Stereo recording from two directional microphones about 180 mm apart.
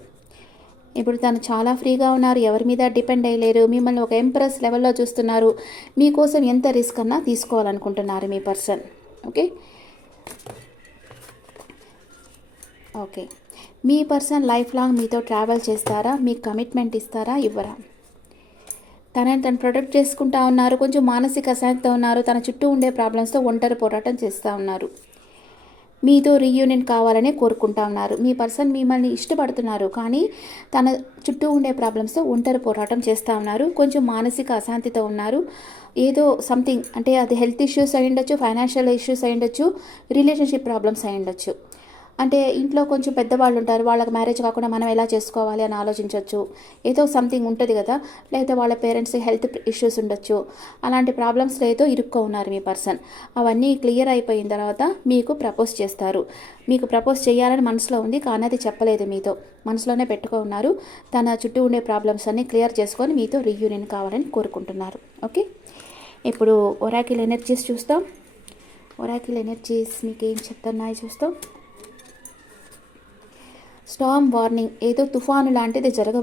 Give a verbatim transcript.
ఇప్పుడు తను చాలా ఫ్రీగా ఉన్నారు, ఎవరి మీద డిపెండ్ అయ్యలేరు, మిమ్మల్ని ఒక ఎంప్రెస్ లెవెల్లో చూస్తున్నారు, మీకోసం ఎంత రిస్క్ అన్నా తీసుకోవాలనుకుంటున్నారు మీ పర్సన్. ఓకే ఓకే మీ పర్సన్ లైఫ్ లాంగ్ మీతో ట్రావెల్ చేస్తారా, మీకు కమిట్మెంట్ ఇస్తారా, ఇవ్వరా? తనని తను ప్రొటెక్ట్ చేసుకుంటా ఉన్నారు, కొంచెం మానసిక అశాంతితో ఉన్నారు, తన చుట్టూ ఉండే ప్రాబ్లమ్స్తో ఒంటరి పోరాటం చేస్తూ ఉన్నారు, మీతో రీయూనియన్ కావాలనే కోరుకుంటా ఉన్నారు. మీ పర్సన్ మిమ్మల్ని ఇష్టపడుతున్నారు, కానీ తన చుట్టూ ఉండే ప్రాబ్లమ్స్తో ఒంటరి పోరాటం చేస్తూ ఉన్నారు, కొంచెం మానసిక అశాంతితో ఉన్నారు. ఏదో సంథింగ్ అంటే అది హెల్త్ ఇష్యూస్ అయి ఉండొచ్చు, ఫైనాన్షియల్ ఇష్యూస్ అయి ఉండొచ్చు, రిలేషన్షిప్ ప్రాబ్లమ్స్ అయి ఉండొచ్చు. అంటే ఇంట్లో కొంచెం పెద్దవాళ్ళు ఉంటారు, వాళ్ళకి మ్యారేజ్ కాకుండా మనం ఎలా చేసుకోవాలి అని ఆలోచించవచ్చు, ఏదో సంథింగ్ ఉంటుంది కదా, లేకపోతే వాళ్ళ పేరెంట్స్ హెల్త్ ఇష్యూస్ ఉండొచ్చు. అలాంటి ప్రాబ్లమ్స్లో ఏదో ఇరుక్కో ఉన్నారు మీ పర్సన్. అవన్నీ క్లియర్ అయిపోయిన తర్వాత మీకు ప్రపోజ్ చేస్తారు. మీకు ప్రపోజ్ చేయాలని మనసులో ఉంది, కానీ అది చెప్పలేదు, మీతో మనసులోనే పెట్టుకో ఉన్నారు. తన చుట్టూ ఉండే ప్రాబ్లమ్స్ అన్నీ క్లియర్ చేసుకొని మీతో రీయూనియన్ కావాలని కోరుకుంటున్నారు. ఓకే, ఇప్పుడు ఒరాకిల్ ఎనర్జీస్ చూస్తాం. ఒరాకిల్ ఎనర్జీస్ మీకు ఏం చెప్తున్నాయి చూస్తాం. స్టార్మ్ వార్నింగ్, ఏదో తుఫాను లాంటిది జరగ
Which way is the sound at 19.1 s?
30° left (ahead or behind).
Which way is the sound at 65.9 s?
10° left (ahead or behind).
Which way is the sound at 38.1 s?
20° left (ahead or behind).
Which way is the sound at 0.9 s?
25° left (ahead or behind).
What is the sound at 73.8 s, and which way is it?
A woman's voice, 20° left (ahead or behind).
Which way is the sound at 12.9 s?
20° left (ahead or behind).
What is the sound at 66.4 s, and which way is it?
Speech, 5° right (ahead or behind).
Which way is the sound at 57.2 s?
30° left (ahead or behind).